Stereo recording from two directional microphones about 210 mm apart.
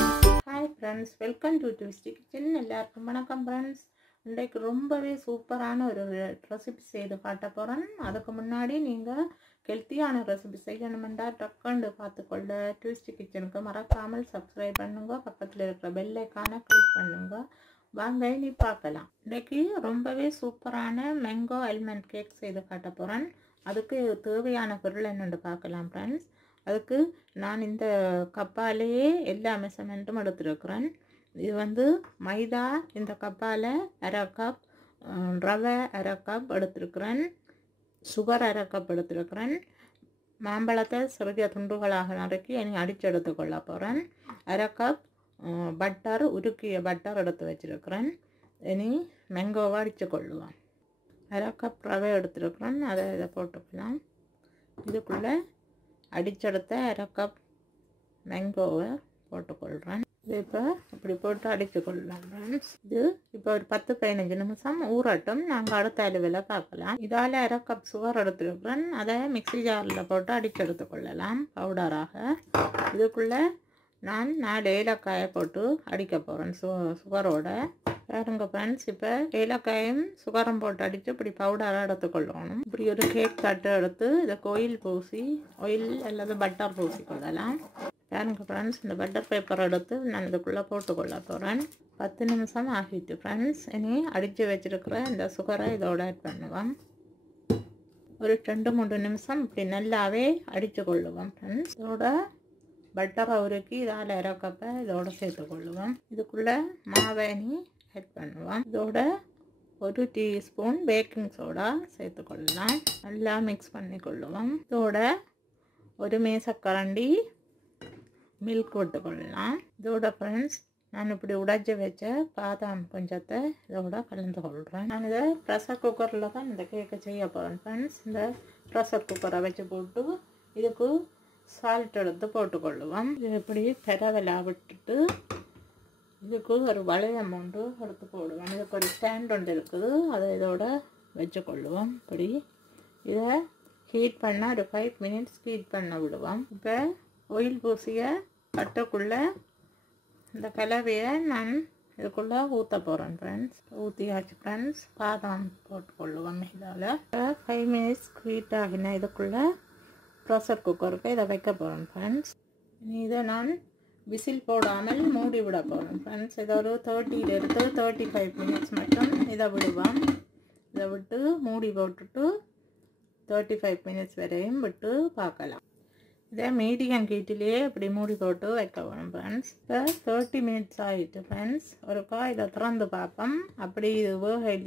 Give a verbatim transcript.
Hi friends, welcome to Twisty Kitchen. எல்லாருக்கும் வணக்கம் friends. இன்றைக்கு ரொம்பவே சூப்பரான ஒரு ரெசிபி செய்து காட்ட போறேன். அதுக்கு முன்னாடி நீங்க ஹெல்த்தியான ரெசிபி செய்யணும்னா டக்கண்டு பார்த்துக்கொள்ள Twisty Kitchen-க்கு மறக்காமல் subscribe பண்ணுங்க. பக்கத்துல இருக்கிற பெல் ஐகானை கிளிக் பண்ணுங்க. வாங்க இனி பார்க்கலாம். இன்றைக்கு ரொம்பவே சூப்பரான மேங்கோ ஆல்மண்ட் கேக் செய்து காட்ட போறேன். அதுக்கு தேவையான பொருள் என்னன்னு பார்க்கலாம் friends. அதுக்கு நான் இந்த கப்பாலேயே எல்லா மெஷர்மெண்ட்டும் எடுத்துருக்கிறேன். இது வந்து மைதா இந்த கப்பால அரை கப், ரவை அரை கப் எடுத்துருக்கிறேன், சுகர் அரை கப் எடுத்துருக்கிறேன், மாம்பழத்தை சிறிய துண்டுகளாக நறுக்கி இனி அடித்து எடுத்துக்கொள்ள போகிறேன், அரை கப் பட்டர் உருக்கிய பட்டர் எடுத்து வச்சுருக்கிறேன். இனி மேங்கோவை அடித்து கொள்ளுவேன். அரை கப் ரவை எடுத்துருக்கிறேன், அதை இதை போட்டுக்கலாம். இதுக்குள்ளே அடிச்செடுத்த அரை கப் மேங்கோவை போட்டுக்கொள்கிறேன். இது இப்போ இப்படி போட்டு அடித்து கொள்ளலாம் ஃப்ரெண்ட்ஸ். இது இப்போ ஒரு பத்து பதினஞ்சு நிமிஷம் ஊறட்டும். நாங்கள் அடுத்த அளவில் பார்க்கலாம். இதால் அரை கப் சுகர் எடுத்துருக்கிறேன். அதை மிக்சி ஜாரில் போட்டு அடித்து எடுத்துக்கொள்ளலாம் பவுடராக. இதுக்குள்ளே நான் நாலு ஏலக்காயை போட்டு அடிக்க போகிறேன் சு சுகரோட பாருங்க ஃப்ரெண்ட்ஸ். இப்போ ஏலக்காயும் சுகரும் போட்டு அடித்து இப்படி பவுடராக எடுத்துக்கொள்ளணும். இப்படி ஒரு கேக் தட்டு எடுத்து இதை ஆயில் பூசி ஆயில் அல்லது பட்டர் பூசி கொள்ளலாம். பாருங்க ஃப்ரெண்ட்ஸ், இந்த பட்டர் பேப்பர் எடுத்து நான் இதுக்குள்ளே போட்டுக்கொள்ள போகிறேன். பத்து நிமிஷம் ஆகிட்டு ஃப்ரெண்ட்ஸ். இனி அடித்து வச்சுருக்கிற இந்த சுகரை இதோட ஆட் பண்ணுவோம். ஒரு ரெண்டு மூணு நிமிஷம் இப்படி நல்லாவே அடித்து கொள்ளுவோம் ஃப்ரெண்ட்ஸ். இதோட பட்டரை உருக்கி இதால் இறக்கப்ப இதோட சேர்த்து கொள்ளுவோம். இதுக்குள்ளே மாவை இனி ஆட் பண்ணுவோம். இதோட ஒரு டீஸ்பூன் பேக்கிங் சோடா சேர்த்து கொள்ளலாம். நல்லா மிக்ஸ் பண்ணி கொள்ளுவோம். இதோட ஒரு மேசக்கரண்டி மில்க் விட்டுக்கொள்ளலாம். இதோட ஃப்ரெண்ட்ஸ் நான் இப்படி உடைச்சி வச்ச பாதாம் கொஞ்சத்தை இதோட கலந்து கொள்கிறேன். நான் இதை ப்ரெஷர் குக்கரில் தான் இந்த கேக்கை செய்ய போகிறேன் ஃப்ரெண்ட்ஸ். இந்த ப்ரெஷர் குக்கரை வச்சு போட்டு இதுக்கு சால்ட் எடுத்து போட்டுக்கொள்ளுவோம். இது இப்படி பெரவலா விட்டுட்டு இதுக்கு ஒரு வளையம் ஒன்று எடுத்து போடுவோம். இதுக்கு ஒரு ஸ்டாண்ட் ஒன்று இருக்குது, அதை இதோட வச்சுக்கொள்ளுவோம். இப்படி இதை ஹீட் பண்ணால் ஒரு ஃபைவ் மினிட்ஸ் ஹீட் பண்ண விடுவோம். இப்போ ஆயில் பூசிய கட்டுக்குள்ளே இந்த கலவையை நான் இதுக்குள்ளே ஊற்ற போகிறேன் ஃப்ரெண்ட்ஸ். ஊற்றியாச்சு ஃப்ரெண்ட்ஸ். பாதாம் போட்டுக்கொள்ளுவோம். இதால் ஃபைவ் மினிட்ஸ் ஹீட் ஆகினா இதுக்குள்ளே ப்ரெஷர் குக்கருக்கு இதை வைக்க போகிறேன் ஃப்ரெண்ட்ஸ். இதை நான் விசில் போடாமல் மூடி விட போகிறேன் ஃப்ரெண்ட்ஸ். இதை ஒரு தேர்ட்டியில் எடுத்து தேர்ட்டி ஃபைவ் மினிட்ஸ் மட்டும் இதை விடுவோம். இதை விட்டு மூடி போட்டுட்டு தேர்ட்டி ஃபைவ் மினிட்ஸ் வரையும் விட்டு பார்க்கலாம். இதை மீடியம் ஹீட்டிலேயே இப்படி மூடி போட்டு வைக்க வேணும் ஃப்ரெண்ட்ஸ். இப்போ தேர்ட்டி மினிட்ஸ் ஆகிட்டு ஃப்ரெண்ட்ஸ். ஒருக்கா இதை திறந்து பார்ப்போம். அப்படி இது வேக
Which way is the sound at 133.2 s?
30° left (ahead or behind).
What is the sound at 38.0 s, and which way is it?
Speech, 15° left (ahead or behind).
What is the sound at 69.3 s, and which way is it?
Speech, 5° right (ahead or behind).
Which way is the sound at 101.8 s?
15° right (ahead or behind).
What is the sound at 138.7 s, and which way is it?
Speech, 15° left (ahead or behind).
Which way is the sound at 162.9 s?
15° left (ahead or behind).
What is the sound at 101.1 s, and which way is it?
Speech, 15° left (ahead or behind).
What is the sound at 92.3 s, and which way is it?
Speech, centre (ahead or behind).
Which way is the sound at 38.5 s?
Centre (ahead or behind).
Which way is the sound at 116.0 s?
Centre (ahead or behind).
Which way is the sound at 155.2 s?
15° left (ahead or behind).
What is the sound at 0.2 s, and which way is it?
Speech, centre (ahead or behind).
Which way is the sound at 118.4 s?
Centre (ahead or behind).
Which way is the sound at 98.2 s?
Centre (ahead or behind).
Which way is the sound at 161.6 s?
15° right (ahead or behind).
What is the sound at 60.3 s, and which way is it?
Speech, 15° right (ahead or behind).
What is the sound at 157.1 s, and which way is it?
Speech, 20° right (ahead or behind).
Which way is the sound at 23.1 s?
5° left (ahead or behind).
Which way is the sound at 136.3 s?
25° left (ahead or behind).